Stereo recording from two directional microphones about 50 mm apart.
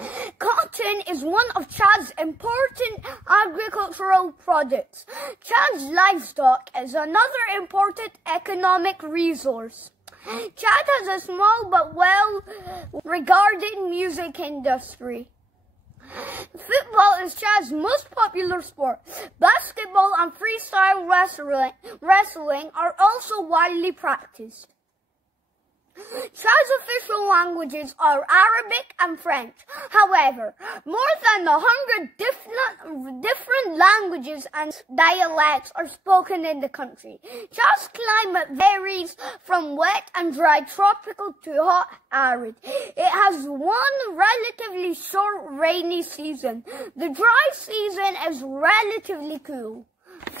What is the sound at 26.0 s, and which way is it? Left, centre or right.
A woman's voice, right.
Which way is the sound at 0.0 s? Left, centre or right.
Right.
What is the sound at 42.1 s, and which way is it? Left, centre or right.
A child's voice, right.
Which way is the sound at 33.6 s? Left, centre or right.
Right.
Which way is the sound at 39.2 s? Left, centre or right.
Centre.